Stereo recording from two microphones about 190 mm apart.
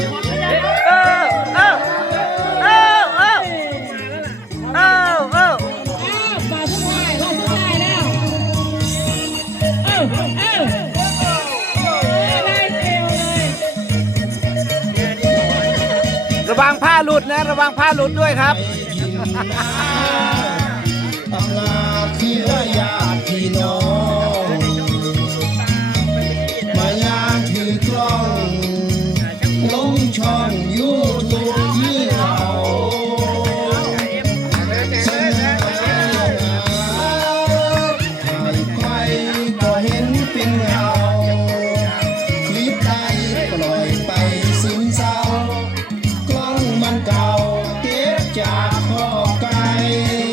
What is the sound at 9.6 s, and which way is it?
Music, 15° left (ahead or behind).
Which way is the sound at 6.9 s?
15° left (ahead or behind).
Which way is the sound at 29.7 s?
20° left (ahead or behind).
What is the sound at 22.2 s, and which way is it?
Music, 20° left (ahead or behind).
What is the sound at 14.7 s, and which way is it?
Music, 15° left (ahead or behind).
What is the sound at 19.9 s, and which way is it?
Music, 20° left (ahead or behind).